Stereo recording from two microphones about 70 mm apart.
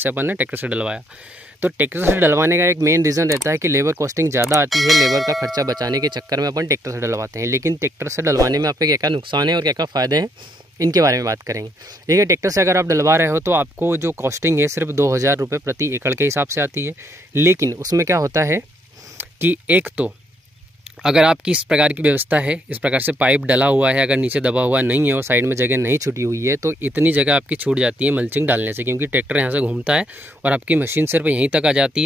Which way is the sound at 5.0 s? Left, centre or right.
Right.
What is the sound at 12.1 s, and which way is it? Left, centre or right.
Speech, right.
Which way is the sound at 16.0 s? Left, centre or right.
Right.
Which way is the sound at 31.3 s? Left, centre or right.
Centre.